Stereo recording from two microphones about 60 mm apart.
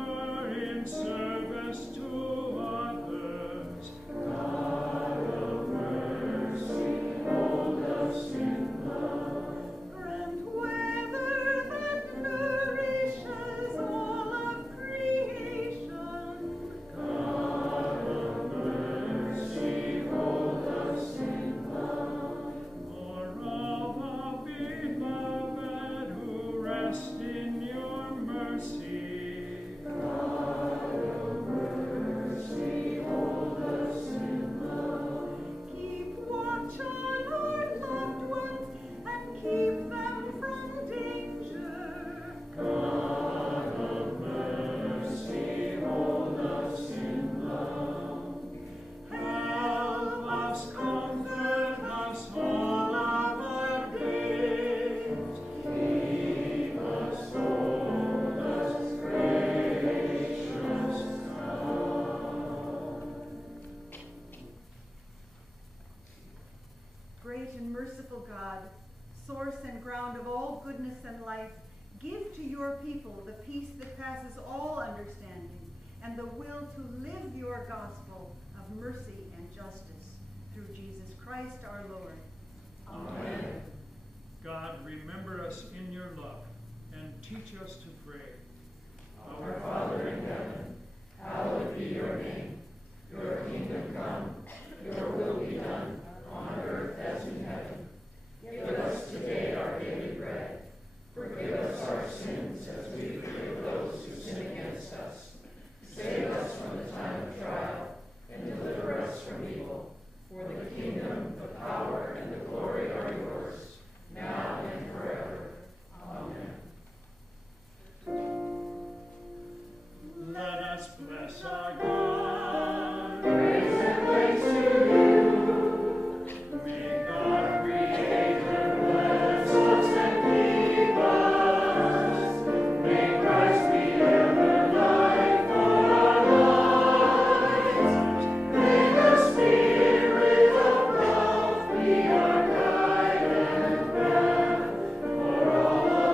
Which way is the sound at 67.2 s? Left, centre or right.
Centre.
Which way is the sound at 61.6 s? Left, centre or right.
Centre.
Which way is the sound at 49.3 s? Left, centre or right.
Centre.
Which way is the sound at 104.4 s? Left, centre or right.
Centre.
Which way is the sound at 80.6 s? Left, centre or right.
Centre.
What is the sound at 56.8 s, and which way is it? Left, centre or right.
Music, centre.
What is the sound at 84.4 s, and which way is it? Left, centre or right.
A man's voice, centre.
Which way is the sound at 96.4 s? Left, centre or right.
Centre.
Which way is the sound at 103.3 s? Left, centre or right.
Centre.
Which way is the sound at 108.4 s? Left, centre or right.
Centre.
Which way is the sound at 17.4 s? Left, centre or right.
Centre.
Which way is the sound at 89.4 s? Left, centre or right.
Centre.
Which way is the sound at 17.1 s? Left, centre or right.
Centre.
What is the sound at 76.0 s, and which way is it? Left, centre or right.
A woman's voice, centre.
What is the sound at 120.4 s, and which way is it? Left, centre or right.
Choir, centre.